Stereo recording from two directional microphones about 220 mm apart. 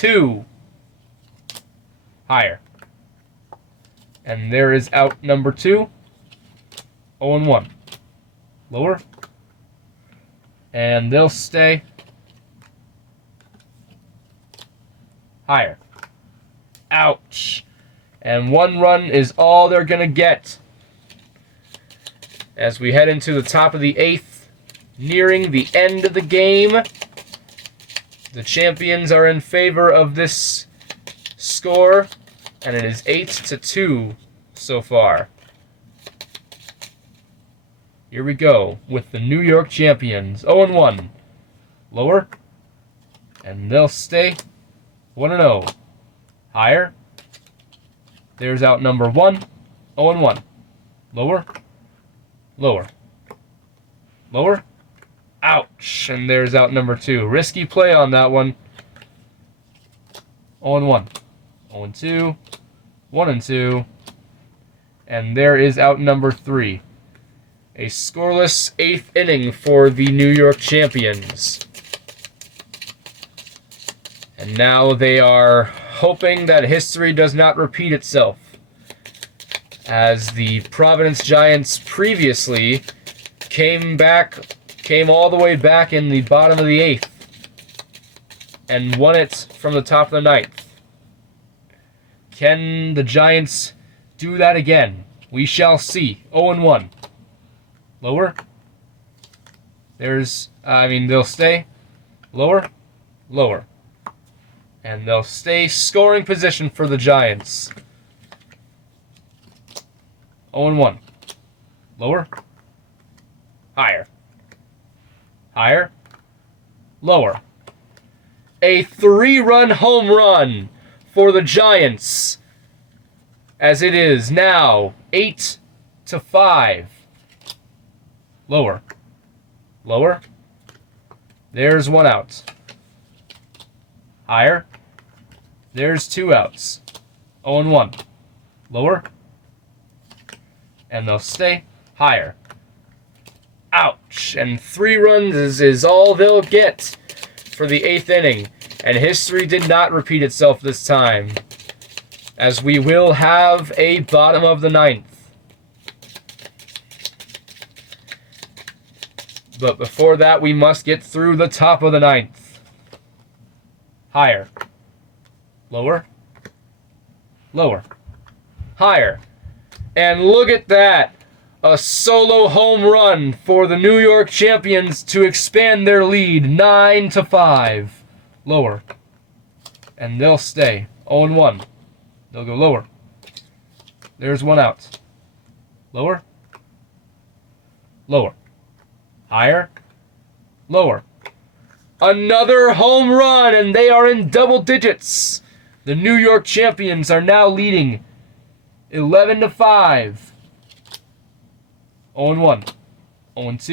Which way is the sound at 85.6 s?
60° right (ahead or behind).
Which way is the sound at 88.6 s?
60° right (ahead or behind).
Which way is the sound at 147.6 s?
60° right (ahead or behind).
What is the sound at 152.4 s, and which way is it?
Speech, 55° right (ahead or behind).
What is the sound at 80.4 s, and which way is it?
Speech, 55° right (ahead or behind).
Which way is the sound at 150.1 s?
55° right (ahead or behind).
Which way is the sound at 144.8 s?
60° right (ahead or behind).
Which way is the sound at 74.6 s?
60° right (ahead or behind).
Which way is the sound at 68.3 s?
60° right (ahead or behind).